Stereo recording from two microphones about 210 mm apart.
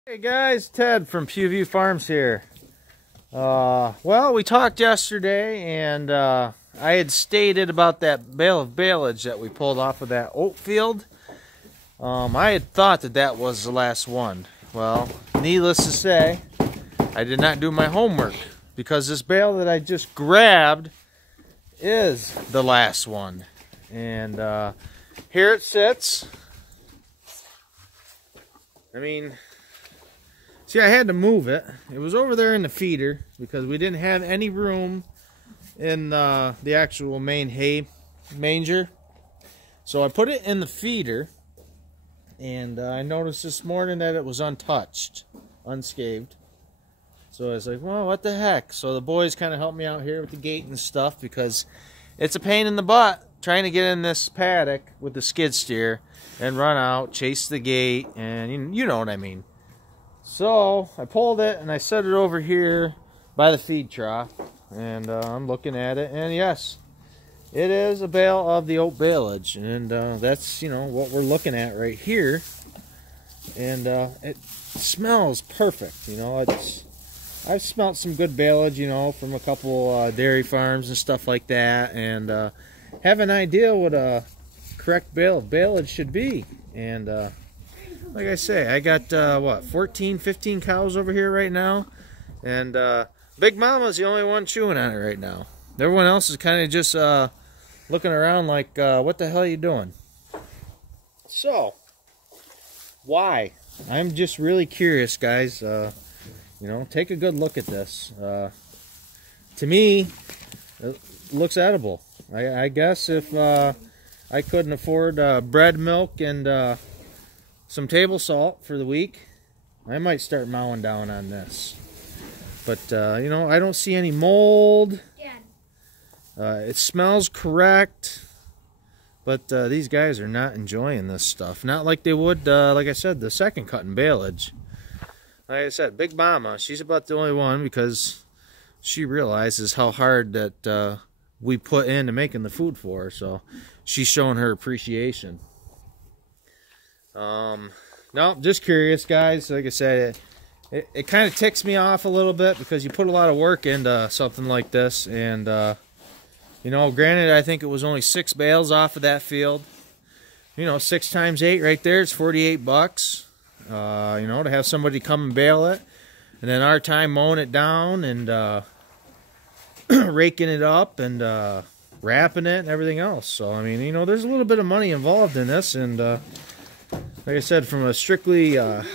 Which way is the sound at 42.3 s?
30° right (ahead or behind).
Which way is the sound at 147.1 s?
65° right (ahead or behind).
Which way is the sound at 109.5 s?
45° right (ahead or behind).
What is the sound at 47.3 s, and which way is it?
Speech, 35° right (ahead or behind).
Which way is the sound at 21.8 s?
10° left (ahead or behind).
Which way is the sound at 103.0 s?
40° right (ahead or behind).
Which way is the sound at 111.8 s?
50° right (ahead or behind).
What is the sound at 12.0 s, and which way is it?
Speech, 10° left (ahead or behind).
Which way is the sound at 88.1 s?
60° right (ahead or behind).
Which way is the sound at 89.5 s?
60° right (ahead or behind).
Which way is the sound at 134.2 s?
65° right (ahead or behind).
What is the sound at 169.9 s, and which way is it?
Speech, 65° right (ahead or behind).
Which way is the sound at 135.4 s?
65° right (ahead or behind).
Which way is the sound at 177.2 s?
55° right (ahead or behind).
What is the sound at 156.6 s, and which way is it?
Speech, 65° right (ahead or behind).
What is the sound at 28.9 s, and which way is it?
Speech, 60° right (ahead or behind).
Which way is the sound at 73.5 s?
40° right (ahead or behind).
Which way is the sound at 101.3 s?
40° right (ahead or behind).